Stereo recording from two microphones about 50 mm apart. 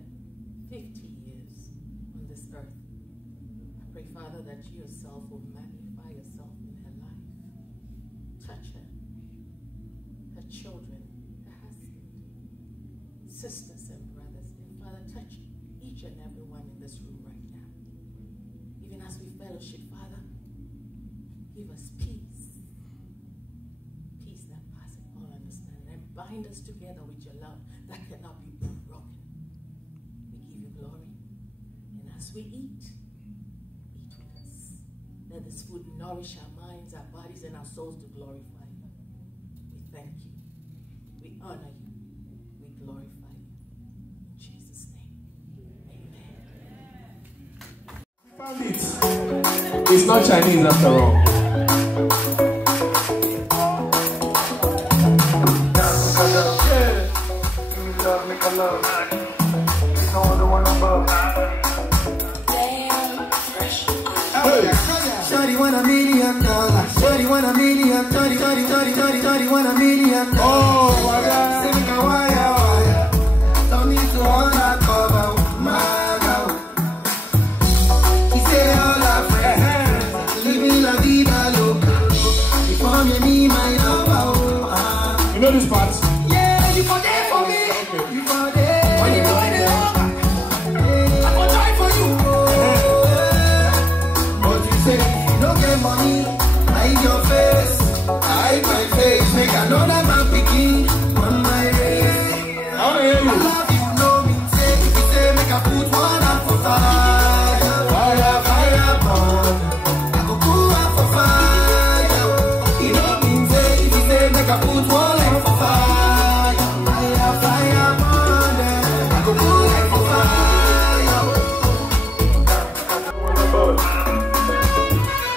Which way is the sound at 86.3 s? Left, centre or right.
Left.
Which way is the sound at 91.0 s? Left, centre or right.
Left.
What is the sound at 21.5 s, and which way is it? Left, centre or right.
A woman's voice, left.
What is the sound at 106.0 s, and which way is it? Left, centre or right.
Music, left.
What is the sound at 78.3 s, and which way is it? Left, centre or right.
Music, left.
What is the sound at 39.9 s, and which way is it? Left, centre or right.
Vehicle, left.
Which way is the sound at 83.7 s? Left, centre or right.
Left.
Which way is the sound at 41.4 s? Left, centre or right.
Left.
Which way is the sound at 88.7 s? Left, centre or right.
Left.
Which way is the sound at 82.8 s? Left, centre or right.
Left.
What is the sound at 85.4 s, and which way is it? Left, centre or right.
Speech, left.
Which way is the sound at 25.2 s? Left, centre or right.
Left.